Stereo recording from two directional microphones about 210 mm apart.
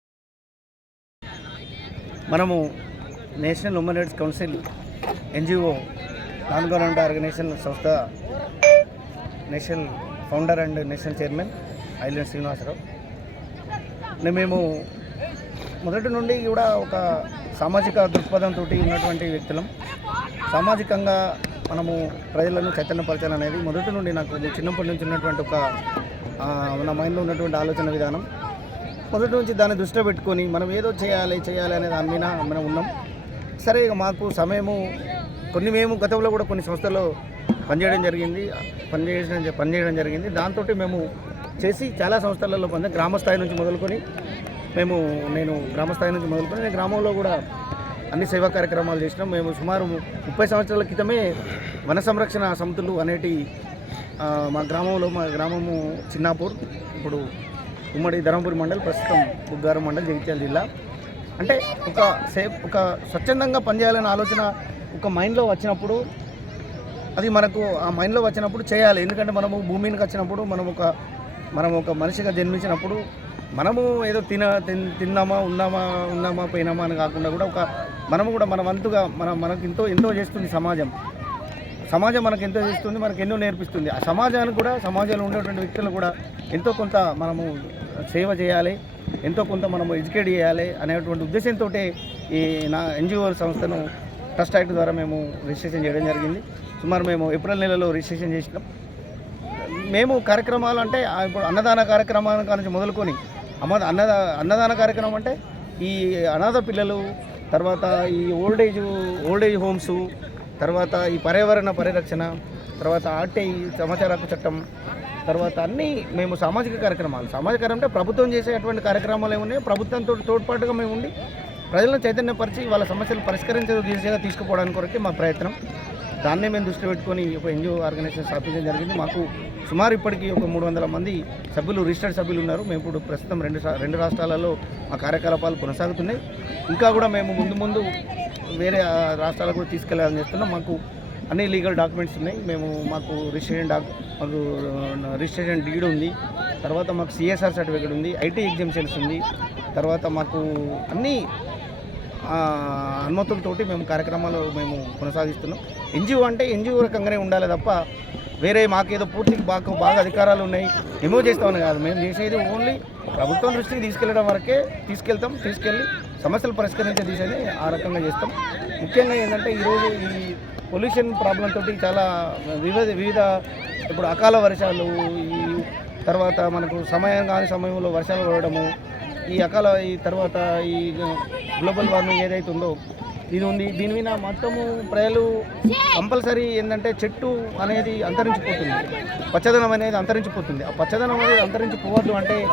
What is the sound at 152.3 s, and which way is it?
A man's voice, centre (ahead or behind).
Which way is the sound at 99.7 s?
5° right (ahead or behind).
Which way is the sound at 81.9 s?
10° right (ahead or behind).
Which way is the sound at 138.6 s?
5° right (ahead or behind).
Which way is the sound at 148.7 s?
35° left (ahead or behind).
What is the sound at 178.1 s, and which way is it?
A child's voice, 35° left (ahead or behind).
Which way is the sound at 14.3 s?
10° right (ahead or behind).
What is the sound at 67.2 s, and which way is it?
A man's voice, 15° right (ahead or behind).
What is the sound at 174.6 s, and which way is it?
A child's voice, 40° left (ahead or behind).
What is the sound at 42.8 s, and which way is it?
Speech, 5° right (ahead or behind).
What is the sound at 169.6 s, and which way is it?
Speech, 55° left (ahead or behind).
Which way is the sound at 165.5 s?
55° left (ahead or behind).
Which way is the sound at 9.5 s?
15° right (ahead or behind).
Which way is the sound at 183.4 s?
5° right (ahead or behind).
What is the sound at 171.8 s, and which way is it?
A man's voice, 5° right (ahead or behind).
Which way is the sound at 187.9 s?
5° right (ahead or behind).